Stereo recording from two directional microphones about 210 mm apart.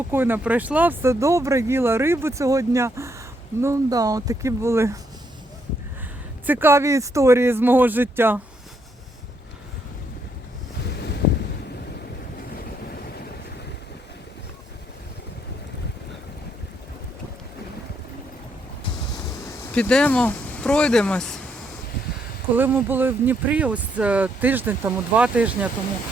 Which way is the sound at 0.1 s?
10° right (ahead or behind).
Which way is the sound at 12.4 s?
45° left (ahead or behind).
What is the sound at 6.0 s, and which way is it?
Speech, 10° right (ahead or behind).